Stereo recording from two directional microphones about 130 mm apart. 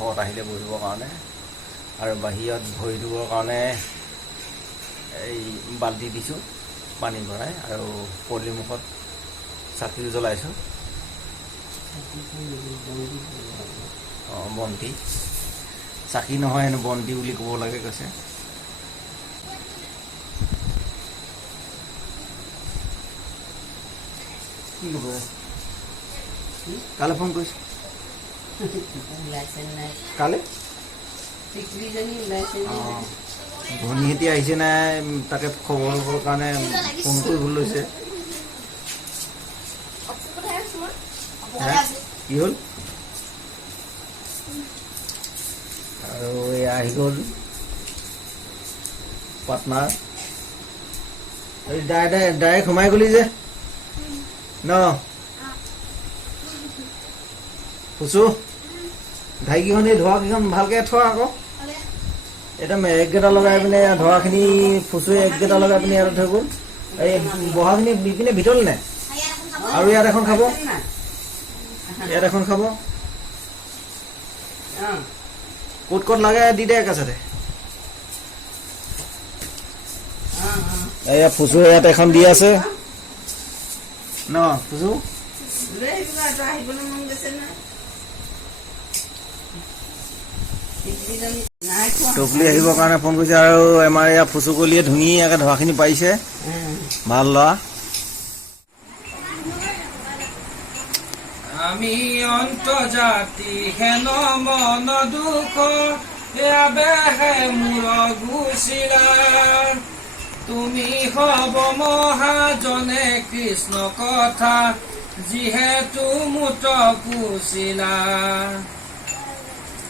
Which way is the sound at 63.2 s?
15° right (ahead or behind).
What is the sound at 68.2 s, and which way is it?
Speech, 15° right (ahead or behind).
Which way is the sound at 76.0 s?
Centre (ahead or behind).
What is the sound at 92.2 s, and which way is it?
A man's voice, 20° left (ahead or behind).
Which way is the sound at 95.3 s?
30° left (ahead or behind).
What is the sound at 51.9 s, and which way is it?
Speech, 5° right (ahead or behind).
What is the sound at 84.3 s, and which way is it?
A man's voice, centre (ahead or behind).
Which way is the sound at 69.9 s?
Centre (ahead or behind).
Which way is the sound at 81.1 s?
90° left.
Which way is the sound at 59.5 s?
Centre (ahead or behind).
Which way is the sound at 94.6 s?
40° left (ahead or behind).